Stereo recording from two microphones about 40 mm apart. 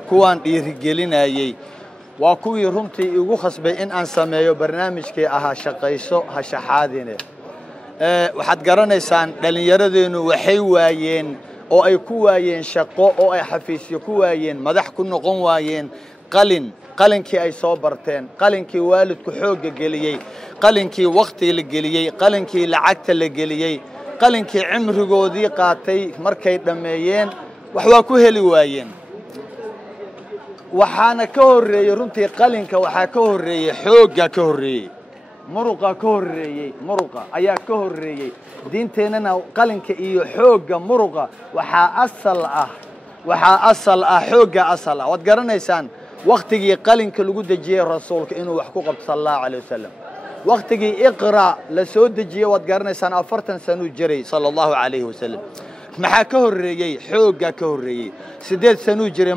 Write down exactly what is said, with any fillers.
kuwaan dhiirigelinayay waa kuwii runtii igu khasbay in aan sameeyo barnaamijkii ahaa shaqayso ha shaxaadine ee waxaad garanaysaan dhalinyaradeenu waxay waayeen oo ay ku waayeen shaqo oo ay xafiisyo ku waayeen madax ku noqon waayeen qalin qalinkii ay soo barteen qalinkii waalidku xoog geliyay qalinkii waqti la geliyay qalinkii lacagta la geliyay qalinkii cimrigoodii qaatay markay dhameeyeen wax waa ku heli waayeen waxaana ka horeeyay runtii qalinka waxa ka horeeyay xooga ka horeeyay muruqa ka horeeyay muruqa ayaa ka horeeyay diinteenana qalinka iyo xooga muruqa waxa asal ah waxa asal ah xooga asal ah wad garanaysaan waqtigii qalinka lagu dajiyay rasuulka inuu wax ku qabto sallallahu alayhi wasallam waqtigii iqra la soo dajiyay wad garanaysaan afartan sano jiray sallallahu alayhi wasallam maxaa ka horeeyay xooga ka horeeyay sideed sano jiray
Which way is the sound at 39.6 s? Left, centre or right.
Left.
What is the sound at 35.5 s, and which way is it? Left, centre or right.
A man's voice, left.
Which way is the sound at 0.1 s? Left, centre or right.
Centre.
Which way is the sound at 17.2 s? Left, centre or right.
Left.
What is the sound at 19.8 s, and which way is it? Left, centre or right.
A man's voice, left.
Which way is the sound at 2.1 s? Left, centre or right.
Left.